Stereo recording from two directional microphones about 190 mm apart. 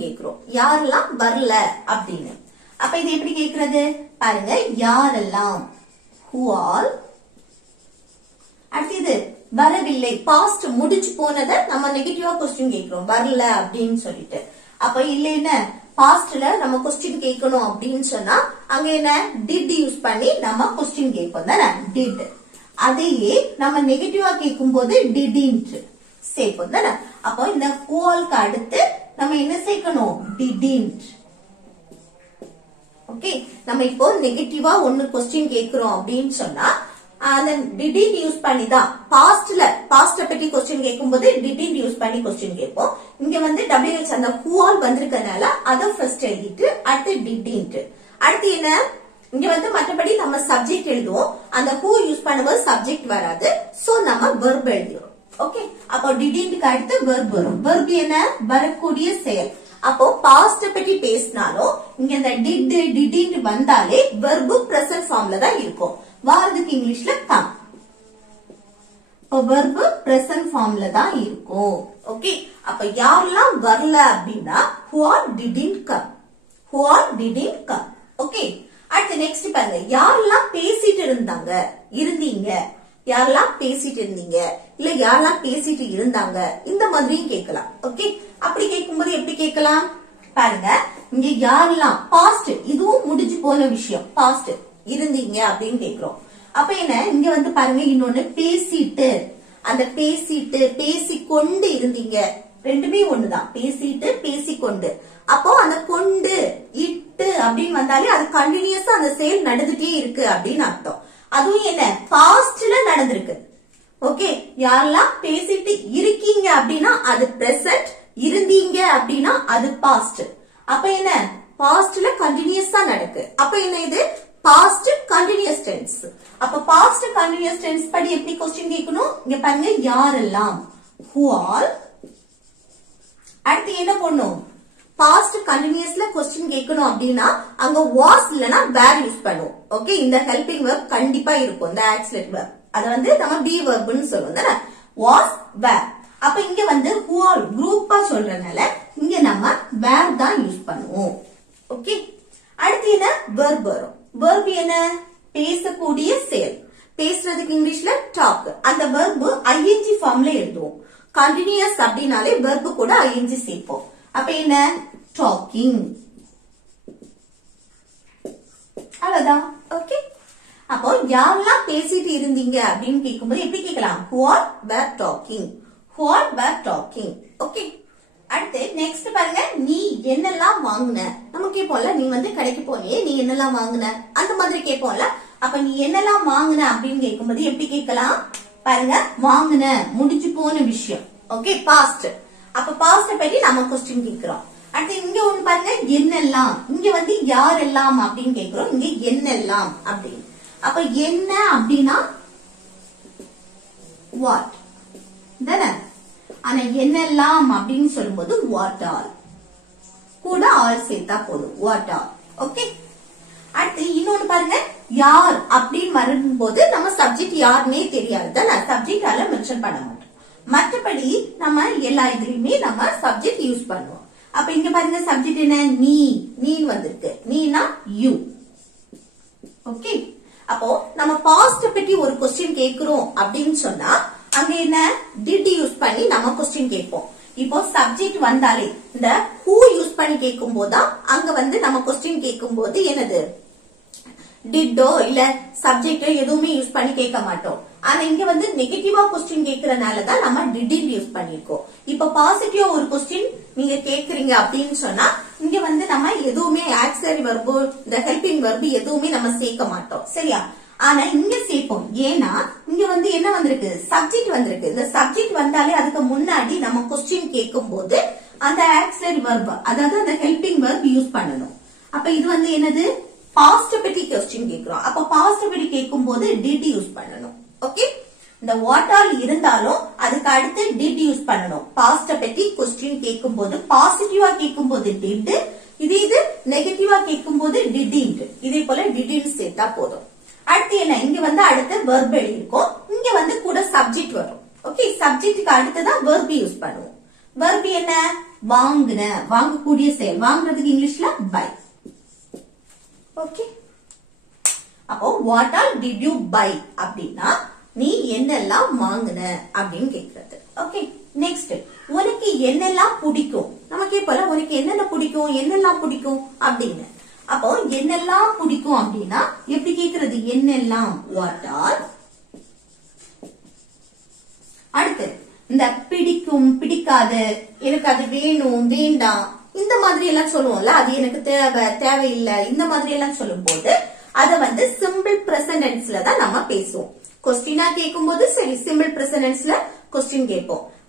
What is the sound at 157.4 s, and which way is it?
A woman's voice, 15° left (ahead or behind).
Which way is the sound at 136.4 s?
15° left (ahead or behind).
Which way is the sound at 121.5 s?
15° left (ahead or behind).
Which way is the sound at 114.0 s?
15° left (ahead or behind).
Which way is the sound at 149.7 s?
Centre (ahead or behind).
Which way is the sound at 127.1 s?
5° left (ahead or behind).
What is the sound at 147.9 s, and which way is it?
Speech, centre (ahead or behind).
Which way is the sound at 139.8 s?
15° left (ahead or behind).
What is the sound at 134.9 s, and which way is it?
A woman's voice, 15° left (ahead or behind).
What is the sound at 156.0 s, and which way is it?
Speech, centre (ahead or behind).